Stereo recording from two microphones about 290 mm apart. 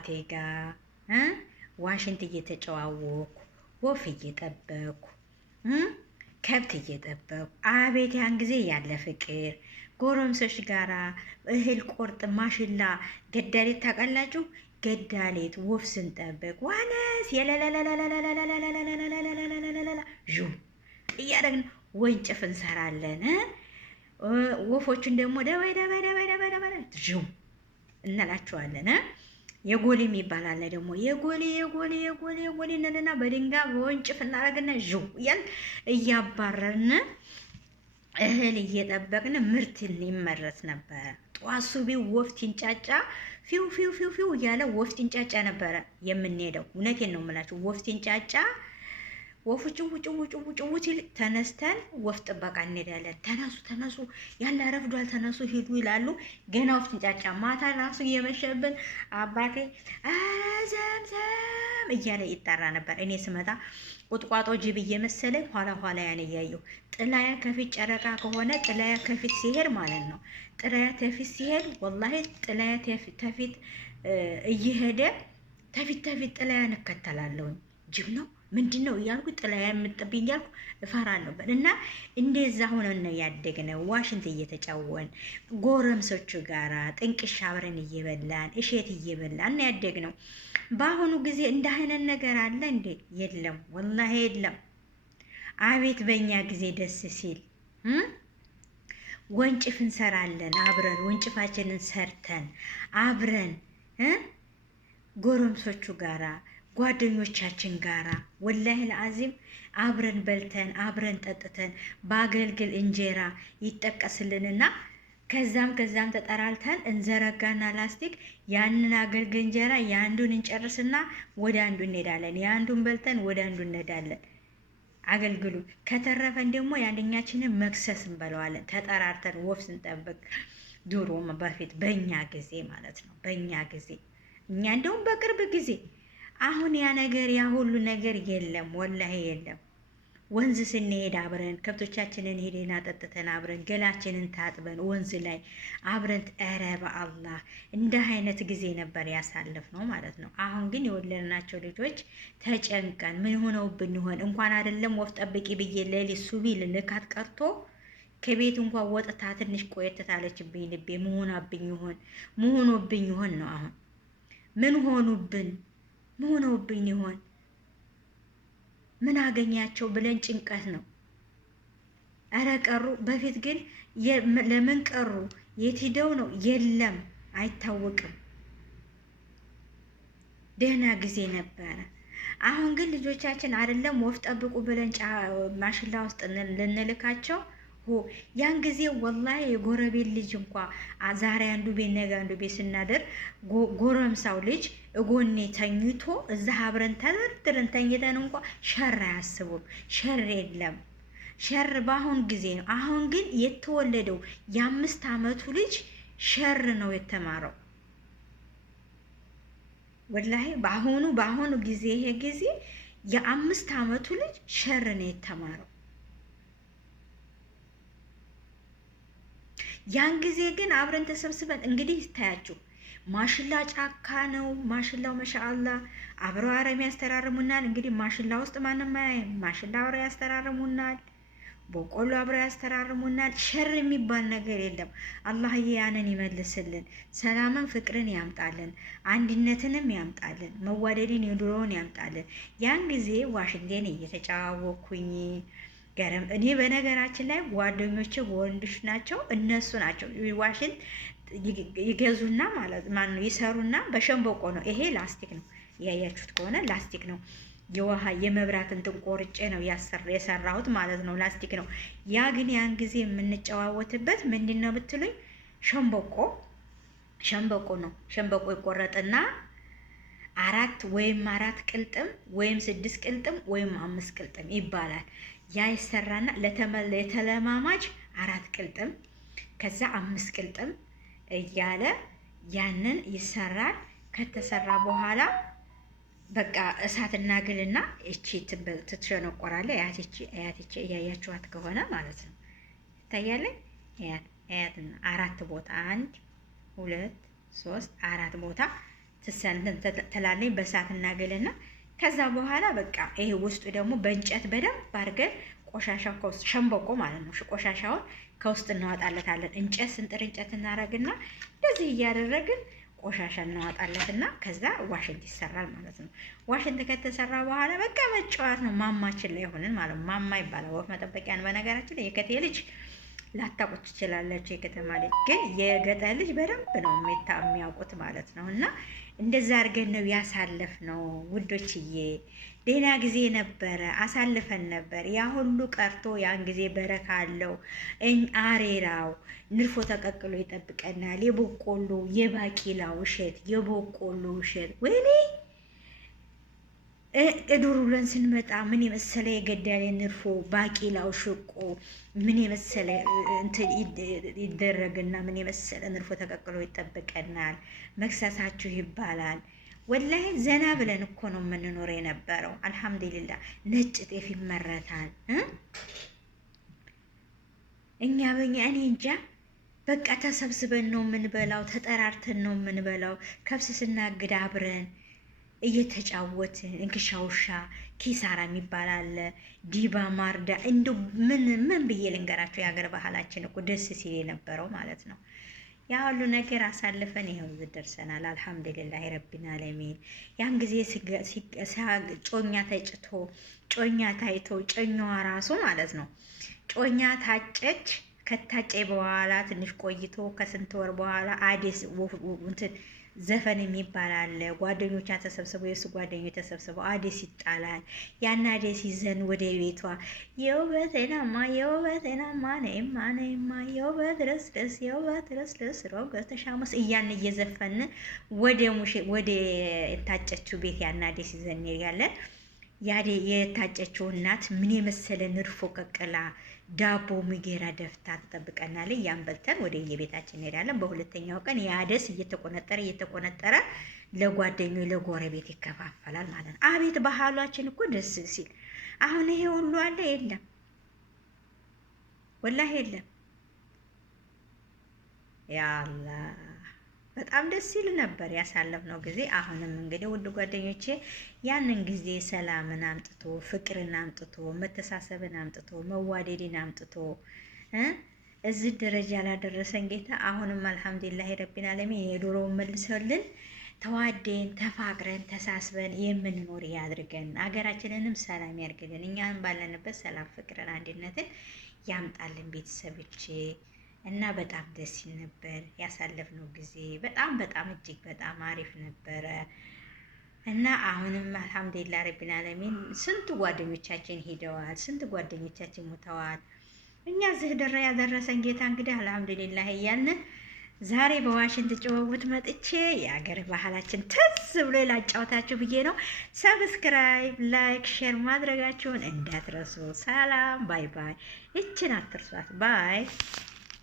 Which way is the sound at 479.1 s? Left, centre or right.
Right.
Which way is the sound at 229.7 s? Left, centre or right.
Right.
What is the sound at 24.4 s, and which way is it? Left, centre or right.
A woman's voice, right.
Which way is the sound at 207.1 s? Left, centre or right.
Right.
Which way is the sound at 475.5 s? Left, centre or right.
Centre.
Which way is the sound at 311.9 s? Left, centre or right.
Centre.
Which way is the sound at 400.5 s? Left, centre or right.
Right.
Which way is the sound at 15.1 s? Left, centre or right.
Right.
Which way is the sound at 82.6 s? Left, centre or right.
Right.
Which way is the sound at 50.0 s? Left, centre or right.
Right.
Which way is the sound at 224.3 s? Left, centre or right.
Right.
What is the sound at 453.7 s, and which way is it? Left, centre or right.
Speech, right.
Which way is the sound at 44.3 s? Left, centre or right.
Centre.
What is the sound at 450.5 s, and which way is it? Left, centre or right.
A woman's voice, centre.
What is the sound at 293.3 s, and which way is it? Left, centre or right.
A woman's voice, centre.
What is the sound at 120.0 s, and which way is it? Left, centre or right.
Speech, centre.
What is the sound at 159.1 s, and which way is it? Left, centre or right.
Speech, centre.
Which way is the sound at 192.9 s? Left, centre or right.
Centre.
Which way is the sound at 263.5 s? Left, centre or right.
Right.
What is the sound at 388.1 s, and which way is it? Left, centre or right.
Speech, right.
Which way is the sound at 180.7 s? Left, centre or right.
Centre.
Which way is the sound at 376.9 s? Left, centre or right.
Centre.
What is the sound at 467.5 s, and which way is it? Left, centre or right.
A woman's voice, centre.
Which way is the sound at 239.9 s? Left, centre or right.
Right.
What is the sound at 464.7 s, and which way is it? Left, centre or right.
A woman's voice, right.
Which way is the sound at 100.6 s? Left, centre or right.
Right.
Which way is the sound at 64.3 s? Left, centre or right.
Centre.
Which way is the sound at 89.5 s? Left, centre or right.
Centre.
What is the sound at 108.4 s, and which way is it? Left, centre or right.
A woman's voice, centre.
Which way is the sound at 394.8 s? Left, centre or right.
Right.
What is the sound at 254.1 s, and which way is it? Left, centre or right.
Speech, right.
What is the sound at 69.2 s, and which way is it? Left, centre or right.
Speech, centre.